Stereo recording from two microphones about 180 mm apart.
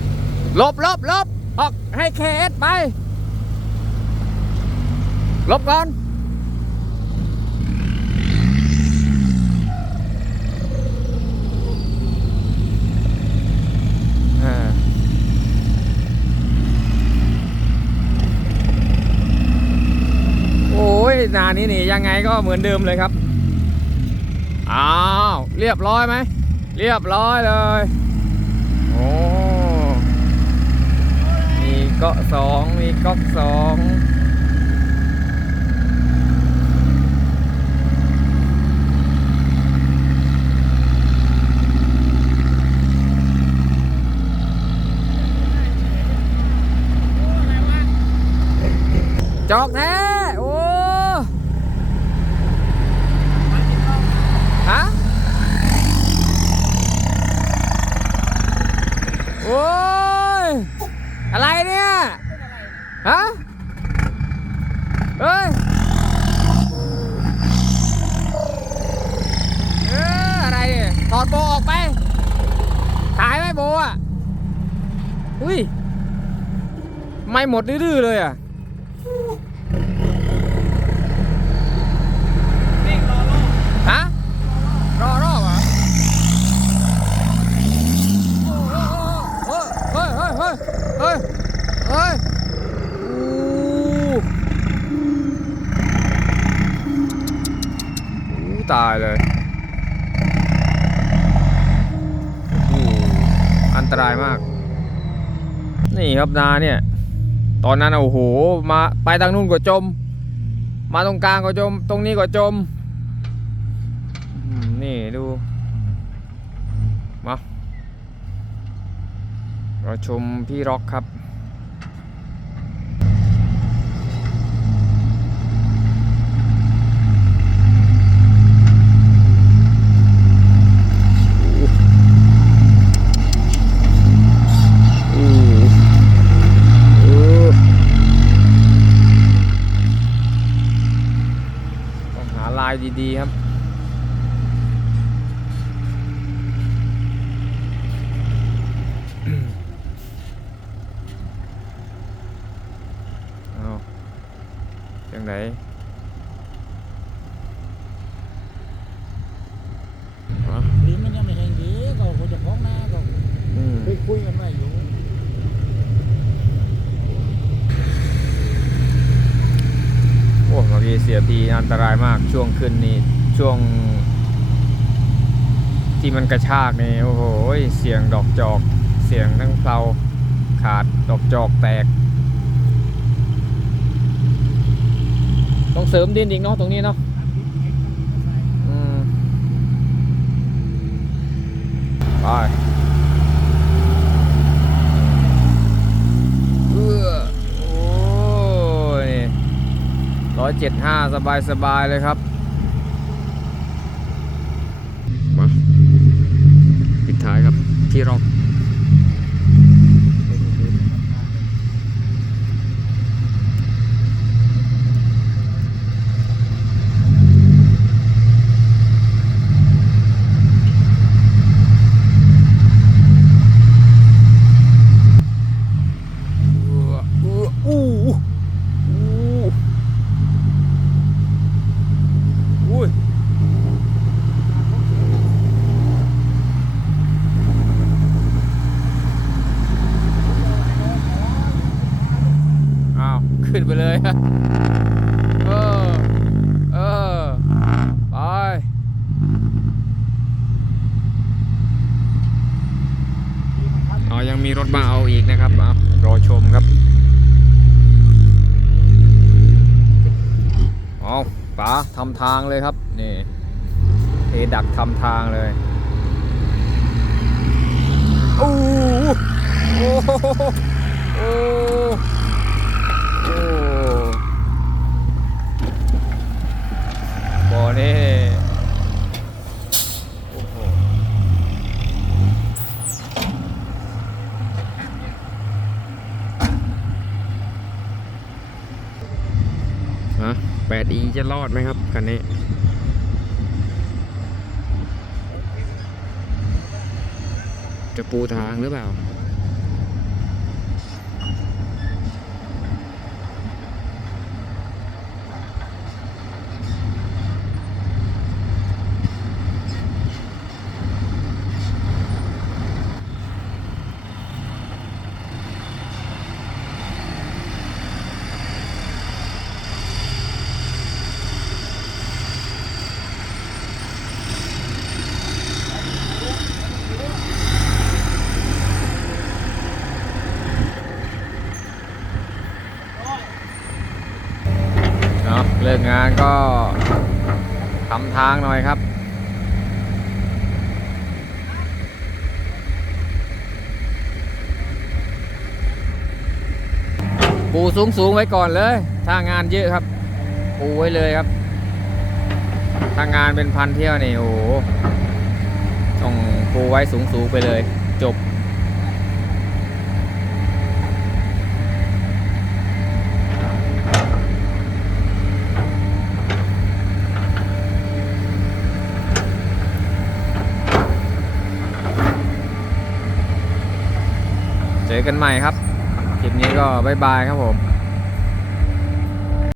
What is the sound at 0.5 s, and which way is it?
Speech, centre (ahead or behind).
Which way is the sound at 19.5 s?
5° right (ahead or behind).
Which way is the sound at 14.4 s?
Centre (ahead or behind).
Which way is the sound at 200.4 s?
5° left (ahead or behind).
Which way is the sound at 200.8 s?
5° left (ahead or behind).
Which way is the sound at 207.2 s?
Centre (ahead or behind).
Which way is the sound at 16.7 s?
Centre (ahead or behind).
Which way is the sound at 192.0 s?
Centre (ahead or behind).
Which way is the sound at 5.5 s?
10° right (ahead or behind).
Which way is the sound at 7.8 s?
5° right (ahead or behind).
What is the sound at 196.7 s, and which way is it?
Vehicle, 5° left (ahead or behind).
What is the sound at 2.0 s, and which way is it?
Speech, 15° left (ahead or behind).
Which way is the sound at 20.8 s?
15° right (ahead or behind).